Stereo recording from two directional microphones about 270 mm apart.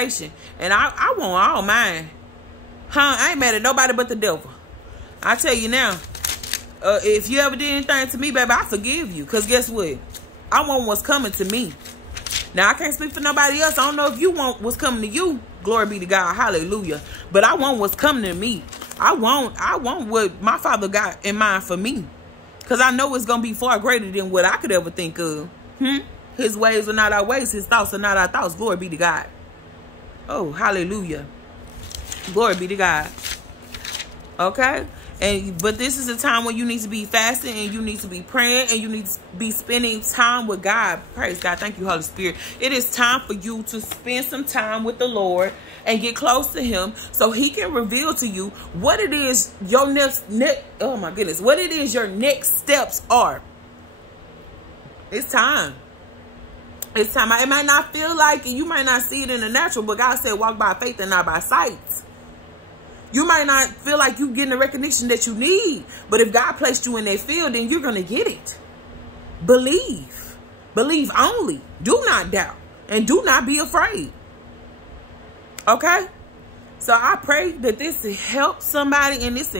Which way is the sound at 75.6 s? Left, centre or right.
Centre.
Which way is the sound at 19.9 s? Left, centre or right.
Centre.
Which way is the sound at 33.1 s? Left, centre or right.
Left.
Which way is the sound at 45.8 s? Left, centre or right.
Centre.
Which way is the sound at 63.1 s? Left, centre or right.
Centre.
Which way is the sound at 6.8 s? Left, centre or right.
Centre.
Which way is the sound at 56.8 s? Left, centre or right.
Centre.